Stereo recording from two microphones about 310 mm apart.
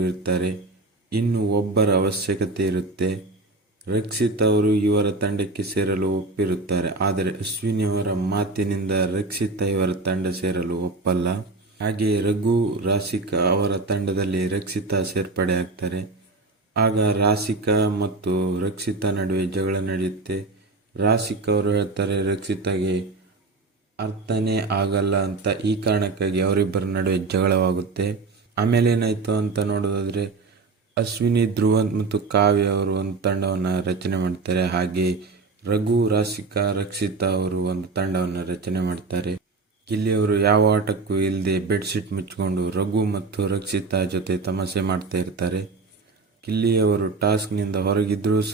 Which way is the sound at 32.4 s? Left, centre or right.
Right.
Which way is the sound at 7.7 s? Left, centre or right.
Right.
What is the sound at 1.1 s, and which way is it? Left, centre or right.
A man's voice, right.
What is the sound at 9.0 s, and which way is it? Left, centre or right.
A man's voice, right.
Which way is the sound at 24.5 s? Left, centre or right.
Right.